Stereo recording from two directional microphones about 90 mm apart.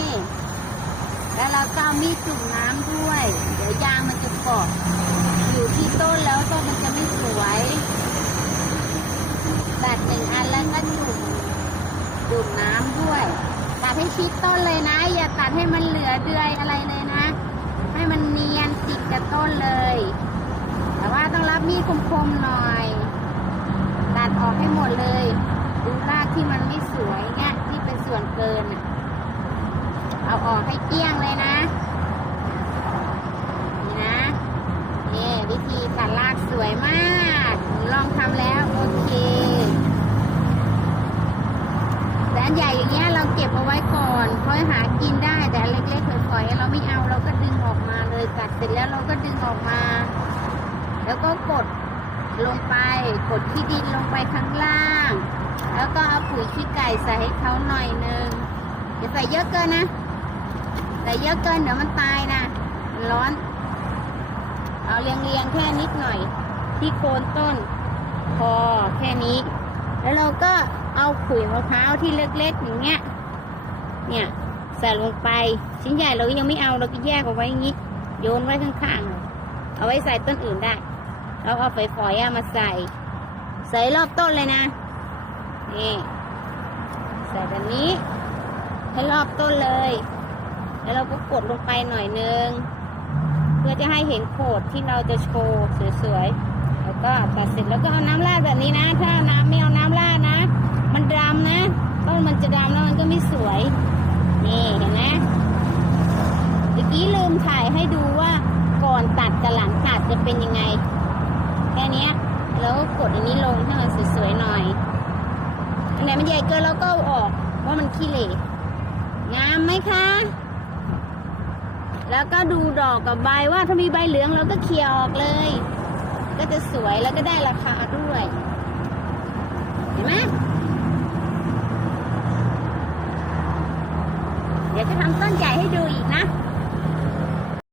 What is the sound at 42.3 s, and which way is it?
Vehicle, 30° left (ahead or behind).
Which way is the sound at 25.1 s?
30° left (ahead or behind).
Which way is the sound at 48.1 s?
35° left (ahead or behind).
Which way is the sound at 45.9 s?
35° left (ahead or behind).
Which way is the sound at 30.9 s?
35° left (ahead or behind).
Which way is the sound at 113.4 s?
90° left.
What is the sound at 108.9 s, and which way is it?
Speech, 90° left.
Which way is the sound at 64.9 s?
55° left (ahead or behind).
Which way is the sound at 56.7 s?
30° left (ahead or behind).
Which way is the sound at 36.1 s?
30° left (ahead or behind).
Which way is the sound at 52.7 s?
30° left (ahead or behind).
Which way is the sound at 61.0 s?
30° left (ahead or behind).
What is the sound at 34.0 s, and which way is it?
Vehicle, 35° left (ahead or behind).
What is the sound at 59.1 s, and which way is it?
Speech, 35° left (ahead or behind).